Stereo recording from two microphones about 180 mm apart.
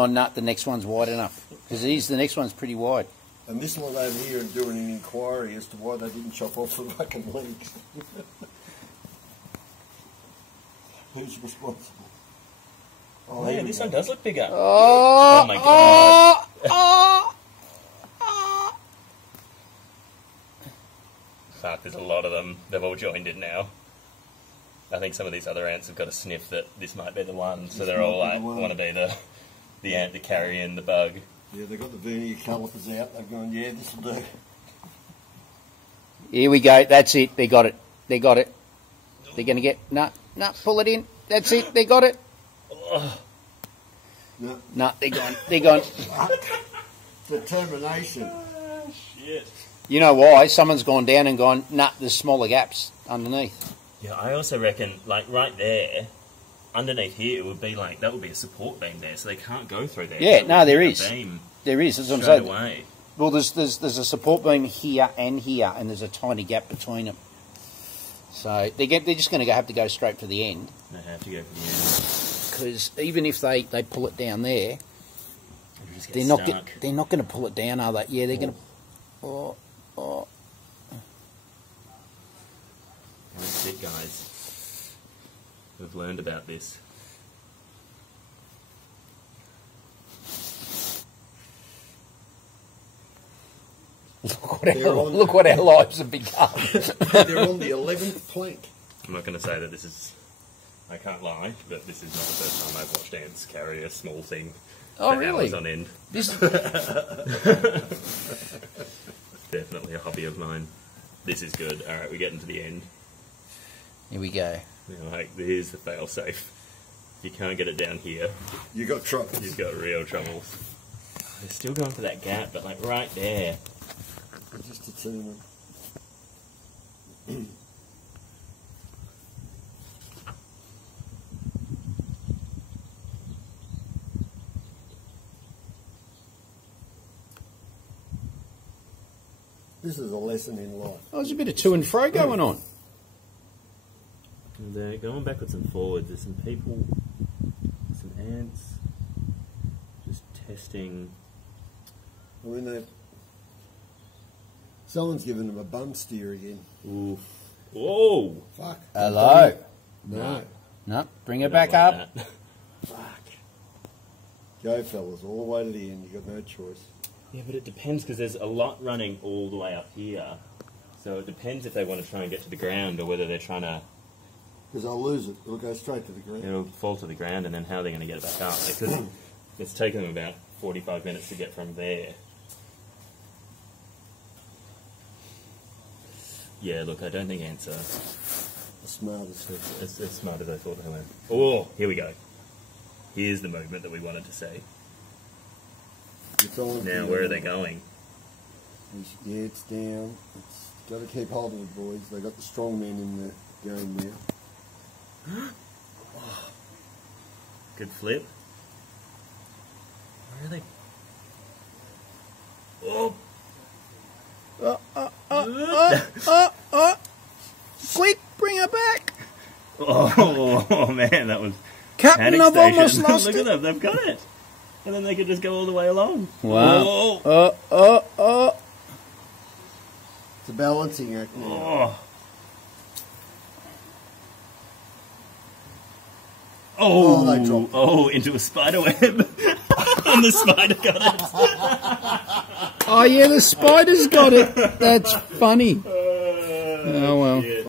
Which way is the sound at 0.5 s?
60° left (ahead or behind).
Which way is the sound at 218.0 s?
25° right (ahead or behind).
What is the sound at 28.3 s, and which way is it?
Speech, 40° right (ahead or behind).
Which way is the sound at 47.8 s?
40° right (ahead or behind).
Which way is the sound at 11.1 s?
35° right (ahead or behind).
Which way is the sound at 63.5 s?
30° left (ahead or behind).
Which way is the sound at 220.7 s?
65° right (ahead or behind).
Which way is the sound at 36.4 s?
50° left (ahead or behind).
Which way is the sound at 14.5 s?
50° left (ahead or behind).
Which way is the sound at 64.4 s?
15° right (ahead or behind).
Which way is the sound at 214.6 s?
25° right (ahead or behind).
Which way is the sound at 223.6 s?
65° right (ahead or behind).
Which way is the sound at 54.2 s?
50° right (ahead or behind).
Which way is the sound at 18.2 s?
50° left (ahead or behind).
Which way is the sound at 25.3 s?
25° right (ahead or behind).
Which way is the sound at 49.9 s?
60° left (ahead or behind).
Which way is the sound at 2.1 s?
60° left (ahead or behind).